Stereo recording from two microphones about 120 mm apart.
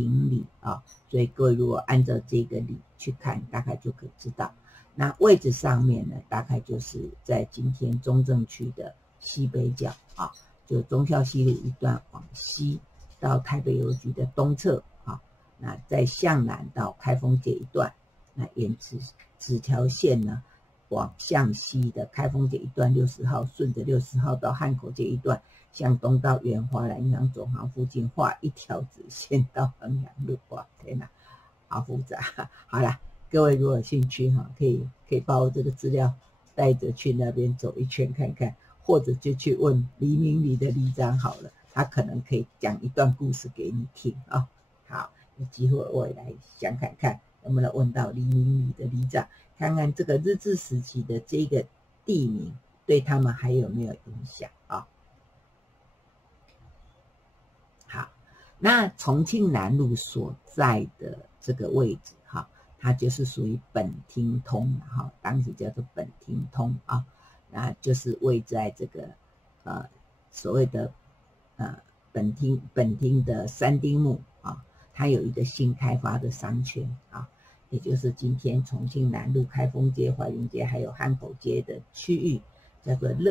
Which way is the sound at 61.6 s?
5° left (ahead or behind).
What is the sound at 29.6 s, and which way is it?
Speech, centre (ahead or behind).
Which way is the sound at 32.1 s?
20° right (ahead or behind).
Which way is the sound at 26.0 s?
Centre (ahead or behind).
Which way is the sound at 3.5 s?
Centre (ahead or behind).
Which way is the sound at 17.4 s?
15° right (ahead or behind).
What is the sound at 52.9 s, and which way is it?
Speech, 15° right (ahead or behind).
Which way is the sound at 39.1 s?
20° right (ahead or behind).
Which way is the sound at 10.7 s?
Centre (ahead or behind).